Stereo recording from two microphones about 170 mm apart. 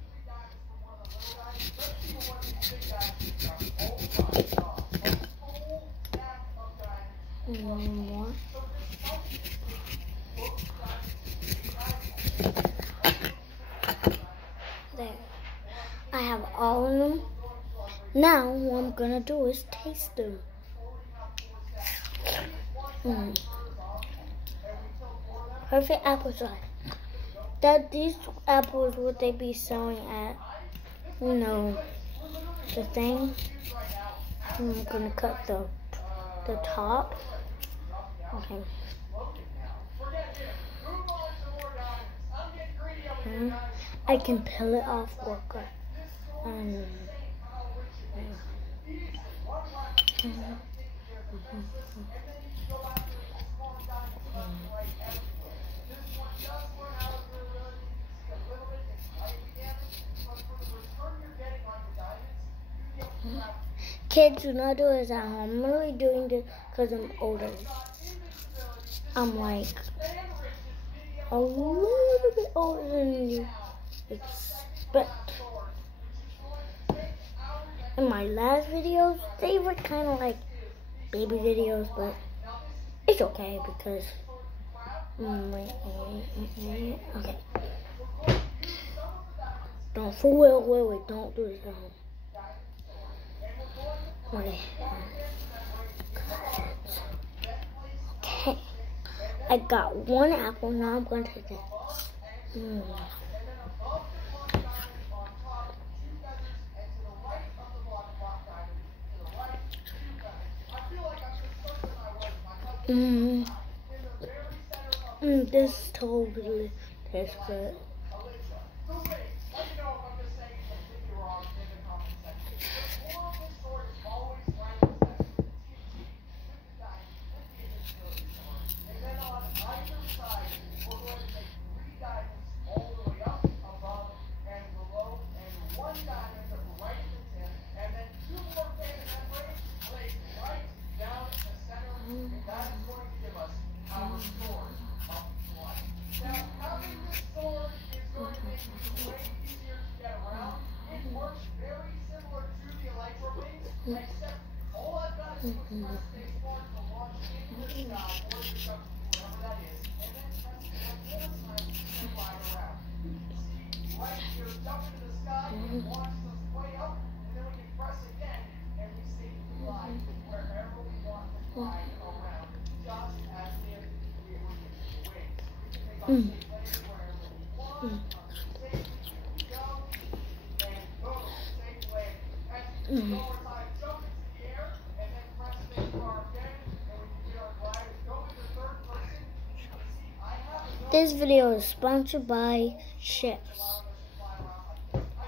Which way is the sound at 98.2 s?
10° right (ahead or behind).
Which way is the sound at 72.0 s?
10° right (ahead or behind).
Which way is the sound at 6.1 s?
20° left (ahead or behind).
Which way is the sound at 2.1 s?
15° right (ahead or behind).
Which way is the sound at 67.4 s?
10° right (ahead or behind).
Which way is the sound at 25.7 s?
10° right (ahead or behind).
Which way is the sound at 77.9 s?
10° right (ahead or behind).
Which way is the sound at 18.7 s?
15° right (ahead or behind).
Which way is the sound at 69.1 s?
10° right (ahead or behind).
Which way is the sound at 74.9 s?
10° right (ahead or behind).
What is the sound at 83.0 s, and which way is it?
A woman's voice, 10° right (ahead or behind).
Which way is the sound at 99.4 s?
10° right (ahead or behind).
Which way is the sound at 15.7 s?
10° right (ahead or behind).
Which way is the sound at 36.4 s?
10° right (ahead or behind).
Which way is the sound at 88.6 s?
20° right (ahead or behind).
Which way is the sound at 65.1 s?
15° right (ahead or behind).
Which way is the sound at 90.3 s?
20° right (ahead or behind).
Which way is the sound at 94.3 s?
10° right (ahead or behind).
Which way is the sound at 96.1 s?
10° right (ahead or behind).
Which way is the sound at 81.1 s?
10° right (ahead or behind).